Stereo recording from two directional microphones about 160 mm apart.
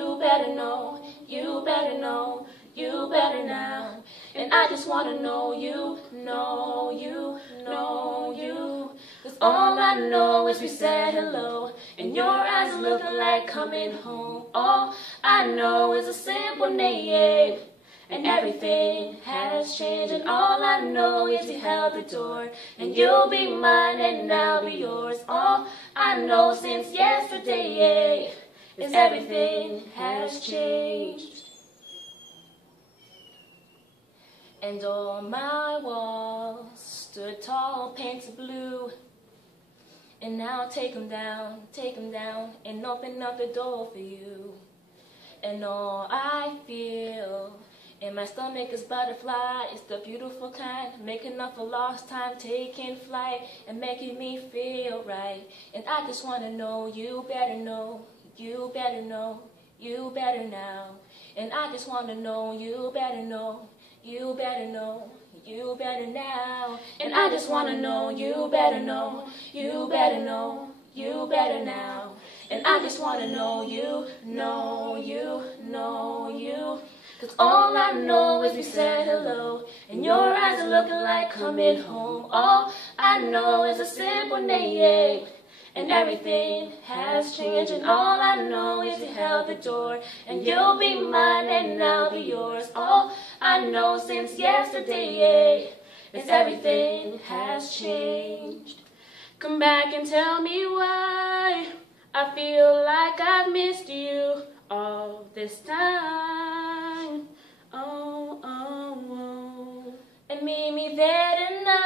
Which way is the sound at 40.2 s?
10° left (ahead or behind).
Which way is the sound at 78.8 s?
15° left (ahead or behind).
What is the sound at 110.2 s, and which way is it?
Child singing, 10° left (ahead or behind).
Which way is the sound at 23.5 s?
Centre (ahead or behind).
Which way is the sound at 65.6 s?
15° left (ahead or behind).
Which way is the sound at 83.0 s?
5° right (ahead or behind).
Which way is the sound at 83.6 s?
10° left (ahead or behind).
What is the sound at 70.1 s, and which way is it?
A capella, centre (ahead or behind).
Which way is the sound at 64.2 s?
20° left (ahead or behind).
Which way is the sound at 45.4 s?
15° left (ahead or behind).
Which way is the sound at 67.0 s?
5° right (ahead or behind).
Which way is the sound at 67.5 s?
Centre (ahead or behind).